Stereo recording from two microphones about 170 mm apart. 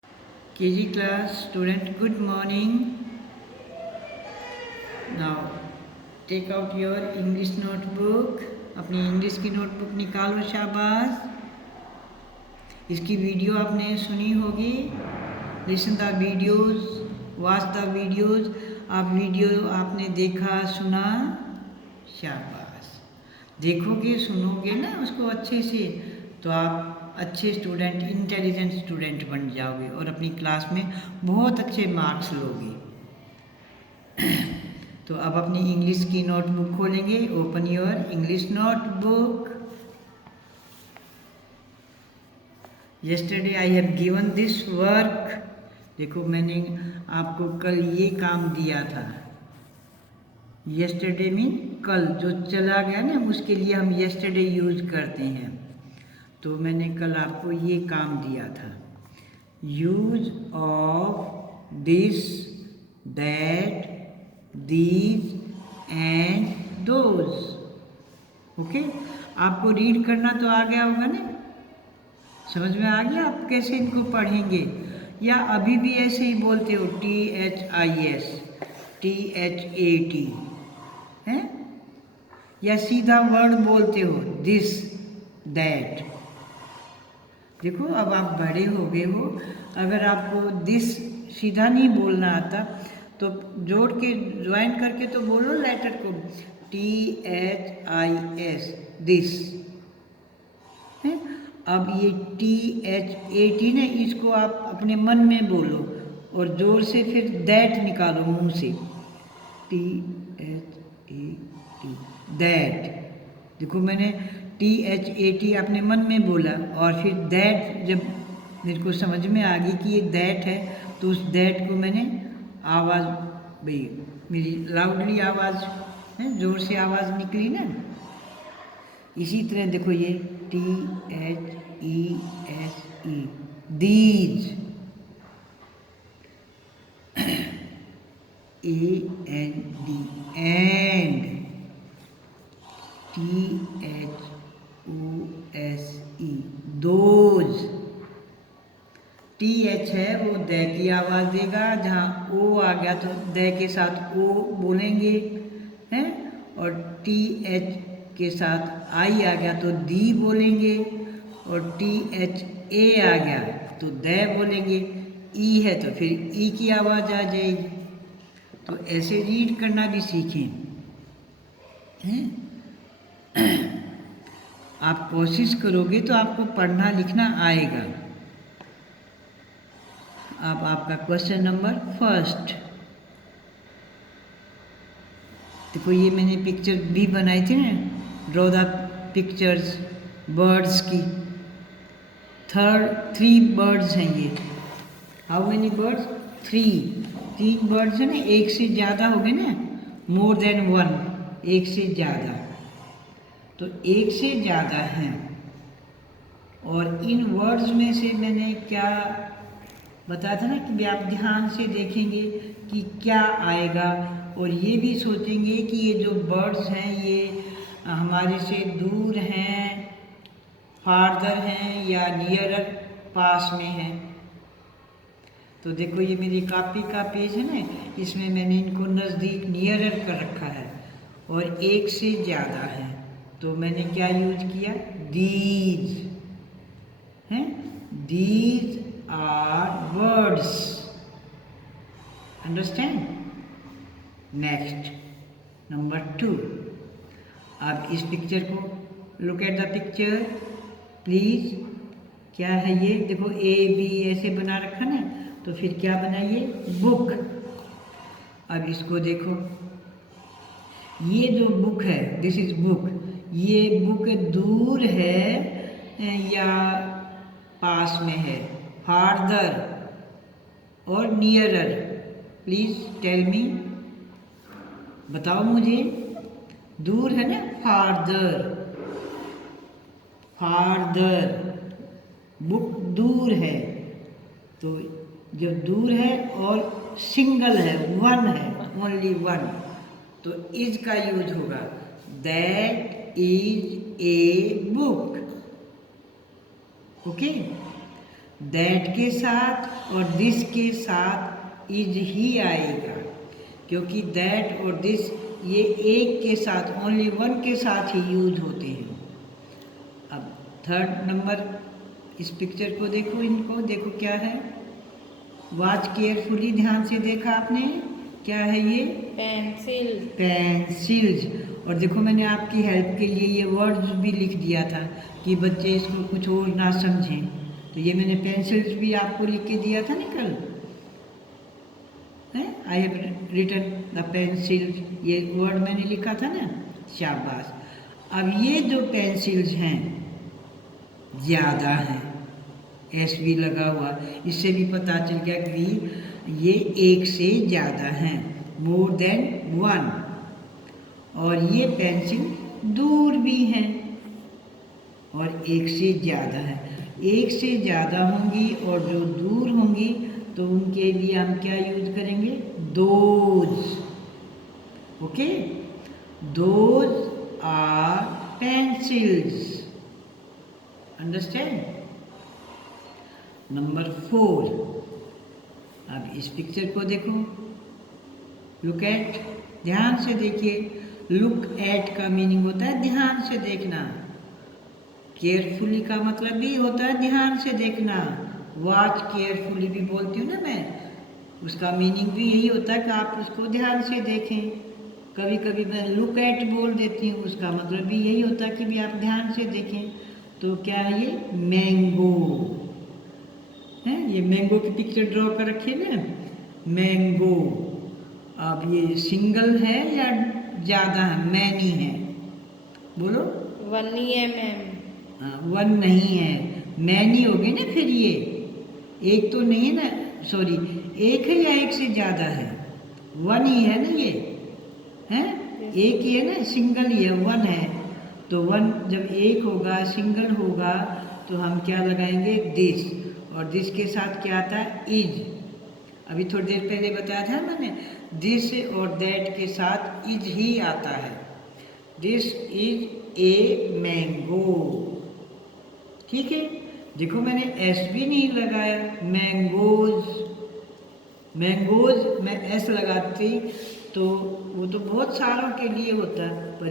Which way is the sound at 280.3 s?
50° right (ahead or behind).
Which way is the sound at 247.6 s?
55° right (ahead or behind).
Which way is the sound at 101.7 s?
60° right (ahead or behind).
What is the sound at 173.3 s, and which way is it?
Speech, 60° right (ahead or behind).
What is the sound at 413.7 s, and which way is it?
A woman's voice, 40° left (ahead or behind).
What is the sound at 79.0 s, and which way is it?
A man's voice, 60° right (ahead or behind).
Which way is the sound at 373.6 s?
55° right (ahead or behind).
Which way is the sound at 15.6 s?
85° right.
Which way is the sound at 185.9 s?
65° right (ahead or behind).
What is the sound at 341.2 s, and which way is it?
A man's voice, 60° right (ahead or behind).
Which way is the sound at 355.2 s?
50° right (ahead or behind).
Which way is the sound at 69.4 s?
75° right (ahead or behind).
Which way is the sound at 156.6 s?
65° right (ahead or behind).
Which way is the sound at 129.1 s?
55° right (ahead or behind).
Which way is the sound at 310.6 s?
55° right (ahead or behind).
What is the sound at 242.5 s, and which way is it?
A man's voice, 55° right (ahead or behind).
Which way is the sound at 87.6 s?
70° right (ahead or behind).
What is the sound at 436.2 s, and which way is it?
A man's voice, 55° right (ahead or behind).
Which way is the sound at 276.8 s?
55° right (ahead or behind).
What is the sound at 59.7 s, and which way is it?
A man's voice, 75° right (ahead or behind).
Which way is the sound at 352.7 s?
50° right (ahead or behind).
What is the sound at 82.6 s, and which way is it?
A man's voice, 65° right (ahead or behind).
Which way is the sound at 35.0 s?
80° right.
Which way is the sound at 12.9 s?
80° right.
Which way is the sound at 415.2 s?
55° right (ahead or behind).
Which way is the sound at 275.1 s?
55° right (ahead or behind).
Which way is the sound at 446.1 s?
55° right (ahead or behind).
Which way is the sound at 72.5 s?
70° right (ahead or behind).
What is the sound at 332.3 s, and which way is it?
A man's voice, 55° right (ahead or behind).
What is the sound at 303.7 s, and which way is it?
A man's voice, 55° right (ahead or behind).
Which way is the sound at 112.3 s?
70° right (ahead or behind).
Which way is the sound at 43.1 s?
90° right.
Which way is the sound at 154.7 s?
65° right (ahead or behind).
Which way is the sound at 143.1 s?
65° right (ahead or behind).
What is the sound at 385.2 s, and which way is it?
Speech, 60° right (ahead or behind).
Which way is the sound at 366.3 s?
55° right (ahead or behind).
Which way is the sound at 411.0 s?
55° right (ahead or behind).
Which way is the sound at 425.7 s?
55° right (ahead or behind).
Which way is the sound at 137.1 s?
60° right (ahead or behind).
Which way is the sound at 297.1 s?
55° right (ahead or behind).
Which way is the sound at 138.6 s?
65° right (ahead or behind).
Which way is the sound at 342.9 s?
60° right (ahead or behind).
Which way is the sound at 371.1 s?
60° right (ahead or behind).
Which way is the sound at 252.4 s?
55° right (ahead or behind).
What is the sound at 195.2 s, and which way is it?
A man's voice, 55° right (ahead or behind).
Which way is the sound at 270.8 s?
55° right (ahead or behind).